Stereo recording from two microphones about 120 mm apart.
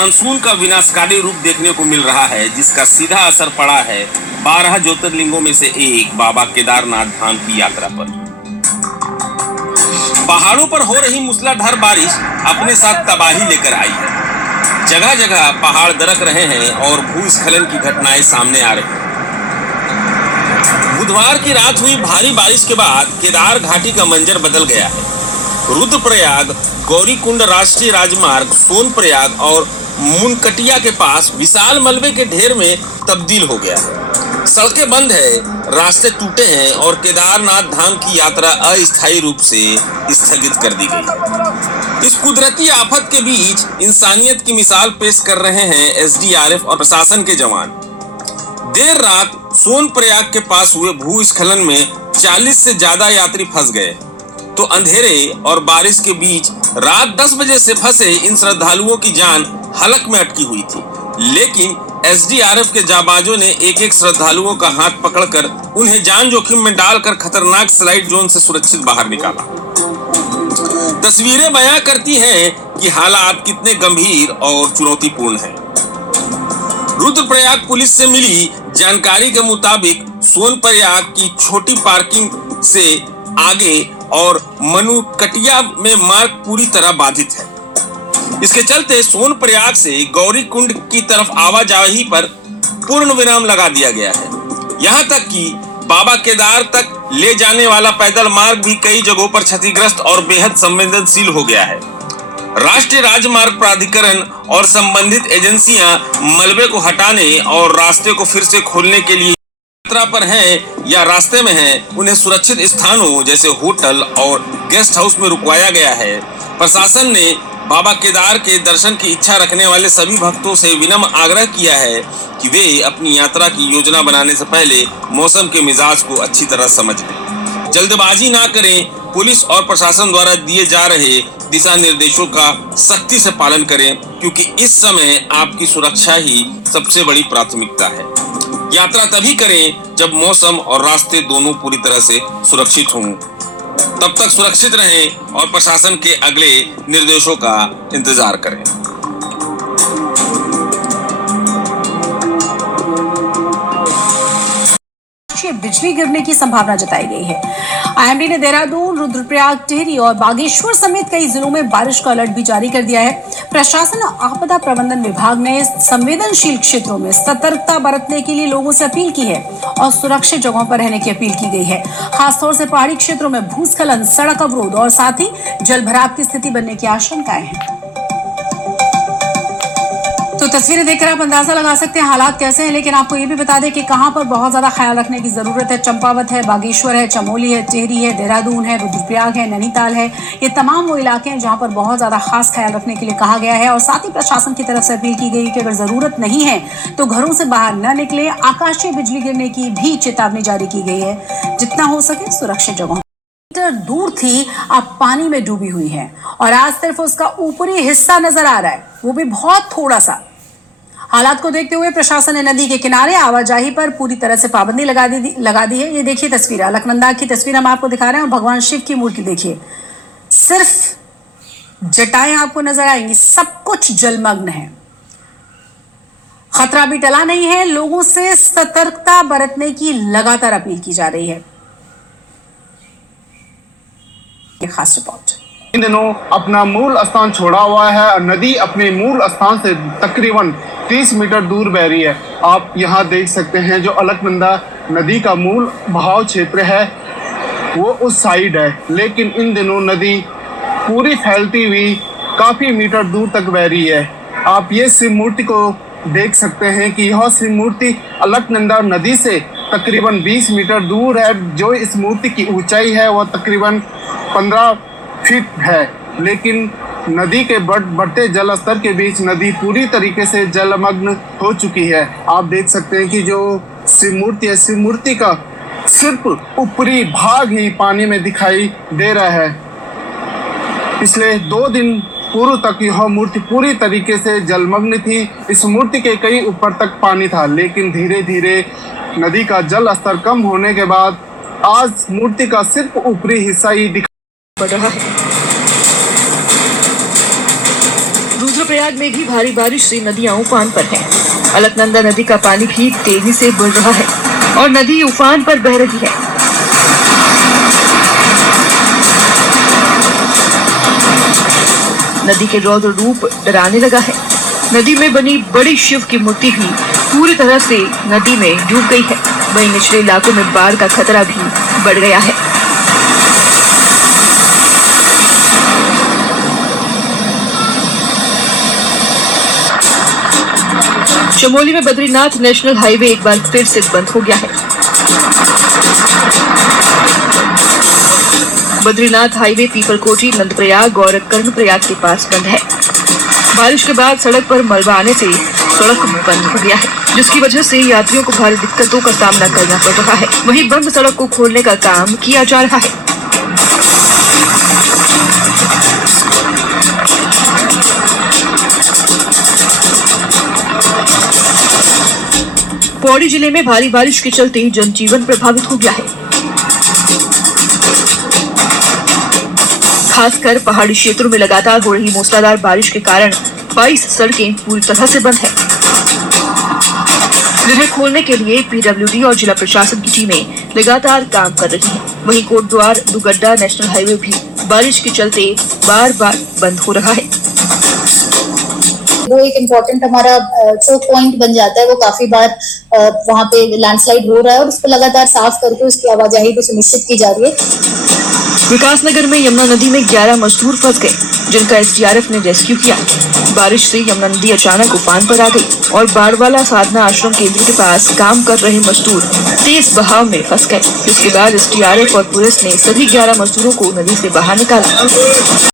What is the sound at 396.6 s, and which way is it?
Speech, 65° left (ahead or behind).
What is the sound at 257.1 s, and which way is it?
Speech, 5° right (ahead or behind).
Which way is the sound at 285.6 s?
Centre (ahead or behind).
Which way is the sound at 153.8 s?
65° left (ahead or behind).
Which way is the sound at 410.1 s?
10° left (ahead or behind).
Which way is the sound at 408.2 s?
15° left (ahead or behind).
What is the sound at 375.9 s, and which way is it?
Music, centre (ahead or behind).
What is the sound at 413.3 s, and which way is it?
Speech, 20° left (ahead or behind).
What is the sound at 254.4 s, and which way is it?
A man's voice, 10° left (ahead or behind).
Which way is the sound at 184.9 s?
Centre (ahead or behind).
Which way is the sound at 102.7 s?
30° right (ahead or behind).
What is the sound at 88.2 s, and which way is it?
Speech, 35° right (ahead or behind).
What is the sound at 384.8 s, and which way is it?
A woman's voice, 75° left (ahead or behind).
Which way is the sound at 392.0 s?
15° left (ahead or behind).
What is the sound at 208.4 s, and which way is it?
A woman's voice, 10° right (ahead or behind).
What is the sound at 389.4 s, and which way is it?
Speech, 20° left (ahead or behind).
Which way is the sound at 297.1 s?
25° left (ahead or behind).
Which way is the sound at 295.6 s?
20° left (ahead or behind).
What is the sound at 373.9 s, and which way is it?
A woman's voice, 70° left (ahead or behind).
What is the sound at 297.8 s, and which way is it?
Sewing machine, 20° left (ahead or behind).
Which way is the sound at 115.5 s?
35° right (ahead or behind).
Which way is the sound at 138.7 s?
40° right (ahead or behind).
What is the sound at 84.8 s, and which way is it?
Speech, 35° right (ahead or behind).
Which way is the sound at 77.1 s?
35° right (ahead or behind).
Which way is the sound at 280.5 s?
5° right (ahead or behind).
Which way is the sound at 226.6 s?
Centre (ahead or behind).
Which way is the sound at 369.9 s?
Centre (ahead or behind).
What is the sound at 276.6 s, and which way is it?
A man's voice, 5° right (ahead or behind).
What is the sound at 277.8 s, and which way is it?
A man's voice, 5° right (ahead or behind).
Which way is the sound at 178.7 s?
Centre (ahead or behind).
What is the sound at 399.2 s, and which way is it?
A woman's voice, 10° left (ahead or behind).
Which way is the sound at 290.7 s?
5° right (ahead or behind).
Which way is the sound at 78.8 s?
35° right (ahead or behind).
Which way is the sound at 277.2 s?
10° right (ahead or behind).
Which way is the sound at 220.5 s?
Centre (ahead or behind).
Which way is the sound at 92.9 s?
30° right (ahead or behind).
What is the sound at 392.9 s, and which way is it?
A woman's voice, 10° left (ahead or behind).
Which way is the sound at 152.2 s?
35° right (ahead or behind).